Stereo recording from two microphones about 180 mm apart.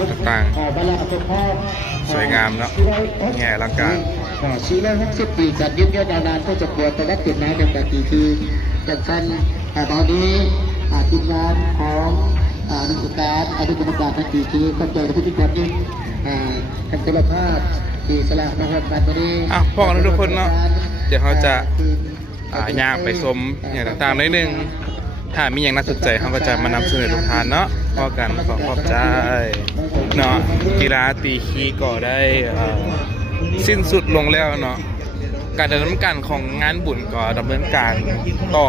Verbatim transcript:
ต่างๆสวยงามเนาะแง่ร่างกายสี่ร้อยหกสิบปีจัดยึดยอดยาวนานก็จะปวดแต่ว่าติดน้ำเป็นแบบกี่ทีจากนั้นตอนนี้ทีมงานของนักศึกษาอนุกรรมการทั้งสี่ทีก็เจอกับพิธีกรยิ่งทำคุณภาพที่สละมาครับวันนี้อ่ะพ่อทุกคนเนาะเดี๋ยวเขาจะย่างไปชมอย่างต่างๆนิดนึงถ้ามีอย่างน่าสนใจเขาก็จะมานำเสนอทุกท่านเนาะพอกันขอขอบใจเนาะกีฬาตีขี้ก็ได้สิ้นสุดลงแล้วเนาะการดำเนินการของงานบุญก็ดำเนินการต่อ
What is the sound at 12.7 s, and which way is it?
Speech, 25° right (ahead or behind).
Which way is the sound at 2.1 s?
10° left (ahead or behind).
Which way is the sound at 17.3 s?
70° right (ahead or behind).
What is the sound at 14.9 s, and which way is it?
Speech, 35° right (ahead or behind).